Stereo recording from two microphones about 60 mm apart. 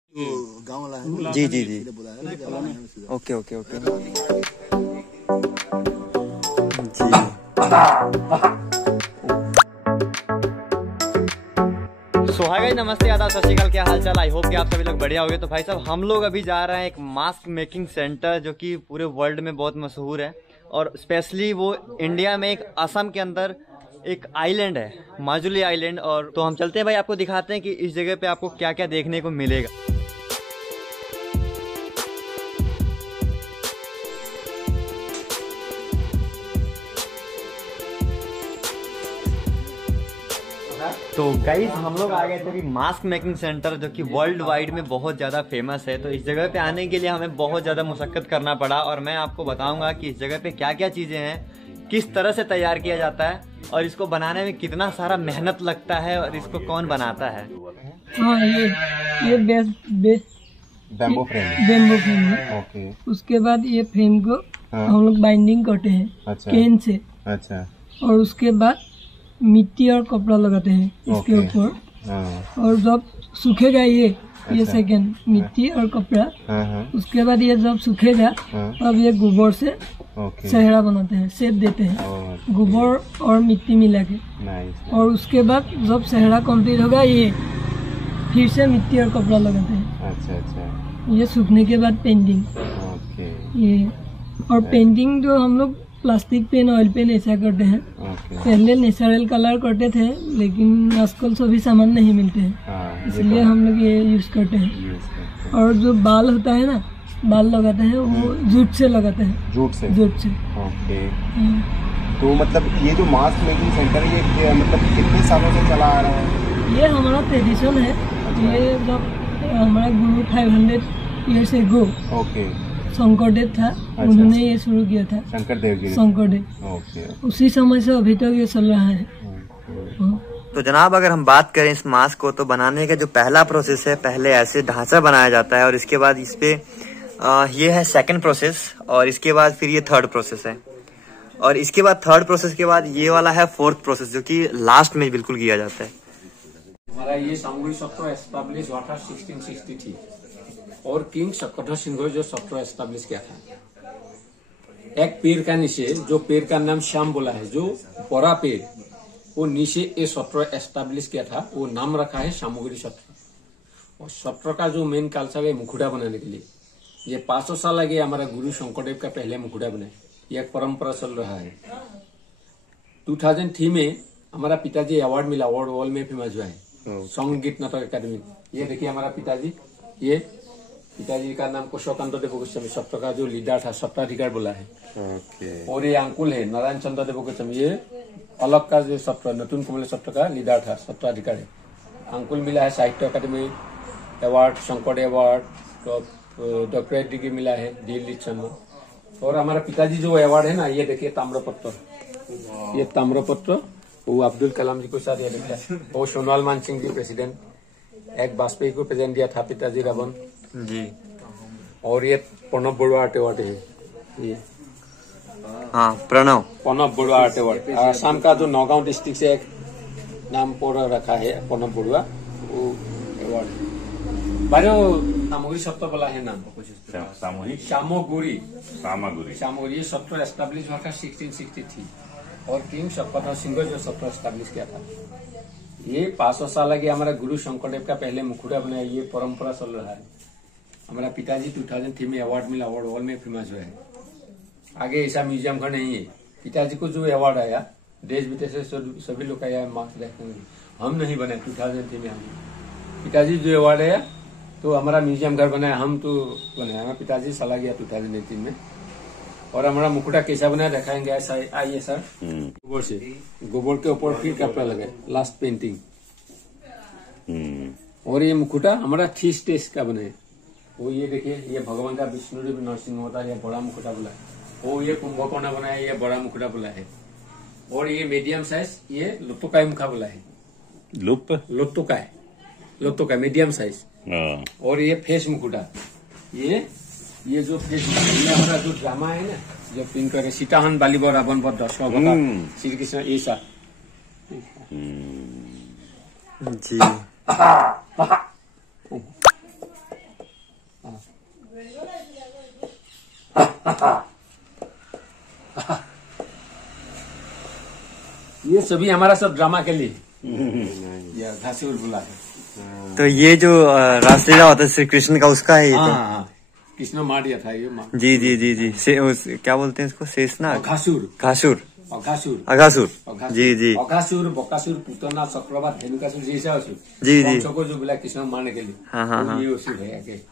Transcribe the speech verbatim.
गाँव वाला है। जी जी जी ओके ओके ओके जी। सो हाय गाइस, नमस्ते, आदाब, सत श्री अकाल, क्या हाल चाल। आई होप कि आप सभी लोग बढ़िया होंगे। तो भाई साहब हम लोग अभी जा रहे हैं एक मास्क मेकिंग सेंटर जो कि पूरे वर्ल्ड में बहुत मशहूर है और स्पेशली वो इंडिया में एक असम के अंदर एक आइलैंड है, माजुली आइलैंड। और तो हम चलते हैं भाई, आपको दिखाते हैं कि इस जगह पे आपको क्या क्या देखने को मिलेगा। तो गाइस हम लोग आ गए थे अभी मास्क मेकिंग सेंटर जो कि वर्ल्ड वाइड में बहुत ज़्यादा फेमस है। तो इस जगह पे आने के लिए हमें बहुत ज़्यादा मुशक्कत करना पड़ा और मैं आपको बताऊंगा कि इस जगह पे क्या क्या चीज़ें हैं, किस तरह से तैयार किया जाता है और इसको बनाने में कितना सारा मेहनत लगता है और इसको कौन बनाता है। हाँ, ये ये base base bamboo frame bamboo frame है। ओके। उसके बाद ये फ्रेम को हाँ? हम लोग बाइंडिंग करते हैं अच्छा। केन से। अच्छा। और उसके बाद मिट्टी और कपड़ा लगाते हैं इसके ऊपर हाँ। और जब सूखेगा ये अच्छा। ये सेकंड मिट्टी और कपड़ा हाँ। उसके बाद ये जब सूखेगा हाँ। तब ये गोबर से चेहरा बनाते हैं, शेप देते हैं गोबर और मिट्टी मिला के। और उसके बाद जब चेहरा कंप्लीट होगा ये फिर से मिट्टी और कपड़ा लगाते हैं। अच्छा अच्छा। ये सूखने के बाद पेंटिंग ये और पेंटिंग जो हम लोग प्लास्टिक पेन ऑयल पेन ऐसा करते हैं। पहले नेचुरल कलर करते थे लेकिन आजकल सभी सामान नहीं मिलते हैं, इसलिए हम लोग ये यूज करते हैं। और जो बाल होता है ना, बाल लगाते हैं वो जूट से लगाते हैं। जूट से जूट से ओके। तो मतलब ये जो मास्क मेकिंग सेंटर ये मतलब कितने सालों से चला आ रहा है? ये हमारा ट्रेडिशन है। अच्छा। ये जब हमारा गुरु five hundred years ago okay Shankardev था। अच्छा। उन्होंने ये शुरू किया था। शंकरदेव शंकरदेव ओके। उसी समय से अभी तक ये चल रहा है। तो जनाब अगर हम बात करें इस मास्क को तो बनाने का जो पहला प्रोसेस है, पहले ऐसे ढांचा बनाया जाता है और इसके बाद इस पे आ, ये है सेकंड प्रोसेस और इसके बाद फिर ये थर्ड प्रोसेस है और इसके बाद थर्ड प्रोसेस के बाद ये वाला है फोर्थ प्रोसेस जो कि लास्ट में बिल्कुल किया जाता है। हमारा ये सामूहिक सत्र एस्टैब्लिश हुआ था सोलह सौ तिरसठ और किंग चक्रधर सिंह जो सत्र एस्टैब्लिश किया था। एक पेड़ का नीचे, जो पेड़ का नाम श्याम बोला है, जो बड़ा पेड़ वो नीचे ये सत्र एस्टैब्लिश किया था, वो नाम रखा है सामुगिरी सत्र। और सत्र का जो मेन कल्चर है मुखुटा बनाने के लिए, ये पाँच सौ साल आगे हमारा गुरु शंकरदेव का पहले मुखुटा बनाए, ये एक परंपरा चल रहा है। दो हज़ार तीन में हमारा पिताजी अवार्ड मिला, अवार्ड वर्ल्ड में फेमस हुआ है सॉन्ग गीत नाटक अकादमी। ये देखिए हमारा पिताजी, ये पिताजी का नाम कुशकांत देव गोस्वामी, सप्त का जो लीडर था, सप्ताधिकार बोला है। okay. और ये अंकुल है नारायण चंद्र देव गोस्वामी, ये अलग का जो सप्त नतुन कुमल सप्त का लीडर था, सप्ताधिकार है। अंकुल मिला है साहित्य अकादमी अवार्ड, शंकर अवार्ड, तो डॉक्टरेट डिग्री मिला है दिल्ली शर्मा। और हमारा पिताजी जो अवार्ड है ना, ये देखिए ताम्रपत्र, ये ताम्रपत्र वो अब्दुल कलाम जी को साथ दिया है, वो सोनवाल मान सिंह जी प्रेसिडेंट, एक वाजपेयी को प्रेजेंट दिया था पिताजी रावण जी। और ये प्रणब बड़ुआ आर्ट अवार्ड है, ये हाँ प्रणव प्रणब बड़ुआ आर्ट अवार्ड। आसाम का जो नौगांव डिस्ट्रिक्ट से एक नाम पर रखा है प्रणब बड़ुआ, वो अवार्ड। बारो सामग्री सत्र बोला है नाम, सामग्री सामग्री सामग्री सामग्री ये सत्र एस्टेब्लिश हुआ था सोलह सौ तिरसठ और किंग शपथ सिंह जो सत्र एस्टेब्लिश किया था। ये पांच सौ साल आगे हमारा गुरु शंकरदेव का पहले मुखुटा बनाया, ये परंपरा चल रहा है। हमारा पिताजी दो हज़ार तीन में अवार्ड मिला, अवार्ड वर्ल्ड में फेमस हुआ है। आगे ऐसा म्यूजियम का नहीं है। पिताजी को जो अवार्ड आया देश विदेश से सभी लोग आया, मार्क्स देखेंगे, हम नहीं बने दो हज़ार तीन में। हम पिताजी जो अवार्ड आया तो हमारा म्यूजियम घर बनाया, हम तो बनाया, हमारा पिताजी चला गया दो हज़ार तीन में। और हमारा मुकुटा कैसा बनाया दिखाएंगे, ऐसा आइए सर। गोबर से, गोबर के ऊपर फिर कपड़ा लगे, लास्ट पेंटिंग। और ये मुकुटा हमारा थ्री स्टेज का बना है। वो ये देखिए, ये भगवान का विष्णु नरसिंह होता, ये बड़ा मुकुटा बोला है। वो ये कुंभकर्ण बनाया, ये बड़ा मुकुटा बोला है। और ये मीडियम साइज, ये लुत्तुकाय मुखा बोला है, लुप लुत्तुकाय लुत्तुकाय मीडियम साइज। और ये फेस मुकुटा, ये ये जो फेस मुकुटा हमारा जो ड्रामा है ना, जो प्रिंट करके सीताहन बालिब रावण वध दशरथ श्री कृष्ण, ऐसा जी। ये सभी हमारा सब ड्रामा के लिए घासी बुला है। तो ये जो रासलीला होता है श्री कृष्ण का, उसका है ये? हाँ, तो हाँ, कृष्ण मार दिया था ये जी जी जी जी से, उस, क्या बोलते हैं इसको, शेषनाग, घासुर घासुर अघासुर अघासुर जी जी, अघासुर बकासुर पुतना चक्रवात धेनुकासुर जैसा असुर जी जी, को जो बोला कृष्ण मारने के लिए। हाँ हाँ, ये असुर है।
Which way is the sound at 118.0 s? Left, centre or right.
Centre.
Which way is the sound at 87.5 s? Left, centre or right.
Centre.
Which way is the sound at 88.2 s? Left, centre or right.
Centre.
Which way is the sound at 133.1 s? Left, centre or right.
Right.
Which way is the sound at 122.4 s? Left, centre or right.
Right.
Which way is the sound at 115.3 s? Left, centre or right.
Right.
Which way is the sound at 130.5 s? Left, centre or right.
Right.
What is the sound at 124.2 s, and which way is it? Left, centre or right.
Speech, centre.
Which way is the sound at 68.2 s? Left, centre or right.
Centre.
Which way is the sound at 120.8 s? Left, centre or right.
Centre.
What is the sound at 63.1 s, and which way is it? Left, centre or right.
Speech, centre.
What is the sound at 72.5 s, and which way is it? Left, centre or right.
Speech, centre.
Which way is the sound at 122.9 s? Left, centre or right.
Centre.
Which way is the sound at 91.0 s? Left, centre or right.
Centre.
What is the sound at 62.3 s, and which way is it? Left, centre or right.
Speech, centre.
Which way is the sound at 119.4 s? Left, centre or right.
Centre.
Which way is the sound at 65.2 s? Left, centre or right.
Centre.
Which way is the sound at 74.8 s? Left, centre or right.
Centre.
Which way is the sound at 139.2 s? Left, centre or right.
Right.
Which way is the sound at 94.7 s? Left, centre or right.
Centre.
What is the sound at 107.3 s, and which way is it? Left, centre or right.
Speech, centre.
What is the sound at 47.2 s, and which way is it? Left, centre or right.
Speech, centre.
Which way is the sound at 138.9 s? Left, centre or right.
Right.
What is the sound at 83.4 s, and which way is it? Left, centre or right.
Speech, centre.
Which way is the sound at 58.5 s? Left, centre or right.
Right.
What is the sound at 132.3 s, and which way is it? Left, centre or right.
A man's voice, right.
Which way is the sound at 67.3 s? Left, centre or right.
Right.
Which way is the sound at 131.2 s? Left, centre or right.
Right.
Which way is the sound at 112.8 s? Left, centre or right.
Right.